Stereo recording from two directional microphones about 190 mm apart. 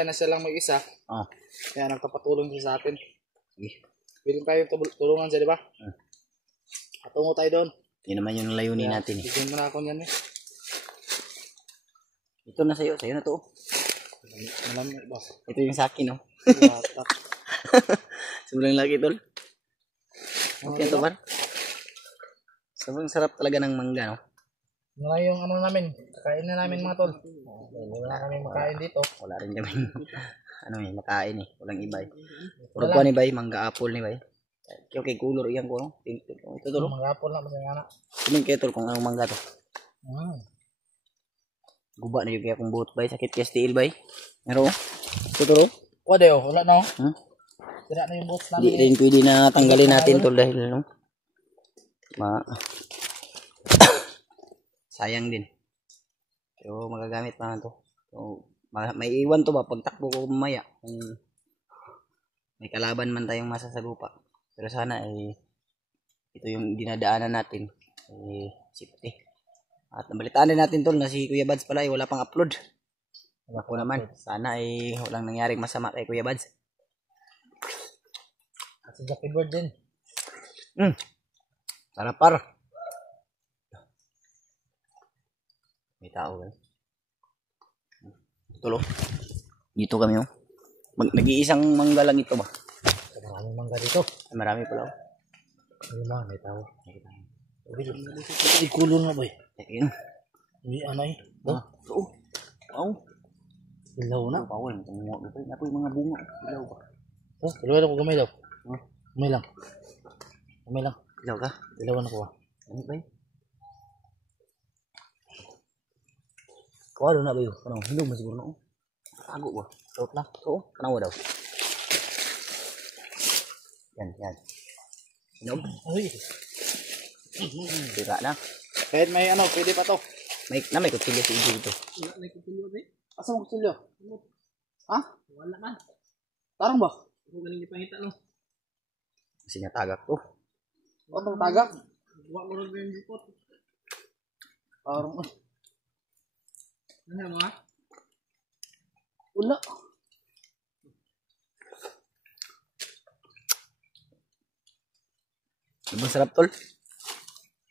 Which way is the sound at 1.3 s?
55° right (ahead or behind).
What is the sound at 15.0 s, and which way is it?
Speech, 45° right (ahead or behind).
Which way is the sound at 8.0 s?
Centre (ahead or behind).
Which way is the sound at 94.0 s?
10° right (ahead or behind).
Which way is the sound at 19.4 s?
55° right (ahead or behind).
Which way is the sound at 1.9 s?
40° right (ahead or behind).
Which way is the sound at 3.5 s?
5° left (ahead or behind).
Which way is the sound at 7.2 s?
45° right (ahead or behind).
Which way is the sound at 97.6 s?
45° right (ahead or behind).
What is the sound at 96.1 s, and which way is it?
Speech, 55° right (ahead or behind).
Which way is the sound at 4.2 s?
45° right (ahead or behind).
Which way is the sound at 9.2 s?
55° right (ahead or behind).